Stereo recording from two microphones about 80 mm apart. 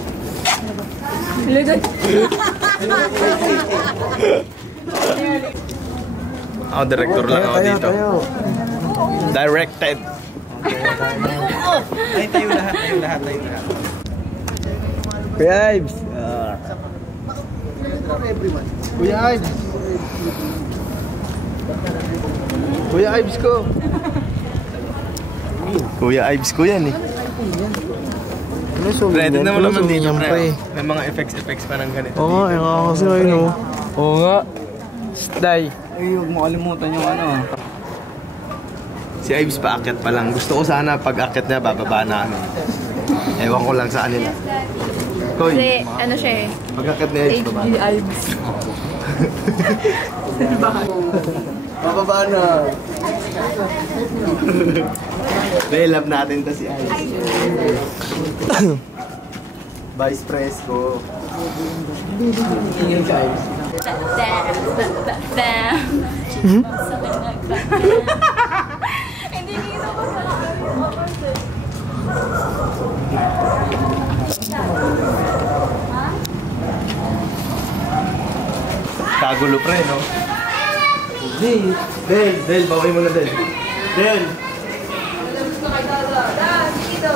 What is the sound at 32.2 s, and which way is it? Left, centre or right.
Speech, centre.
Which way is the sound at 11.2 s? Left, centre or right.
Centre.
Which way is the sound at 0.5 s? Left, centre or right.
Left.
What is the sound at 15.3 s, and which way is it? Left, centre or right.
Speech, centre.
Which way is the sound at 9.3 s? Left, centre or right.
Centre.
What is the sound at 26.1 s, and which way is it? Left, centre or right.
Speech, centre.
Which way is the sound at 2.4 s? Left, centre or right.
Right.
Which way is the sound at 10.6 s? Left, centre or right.
Centre.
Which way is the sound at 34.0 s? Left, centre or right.
Left.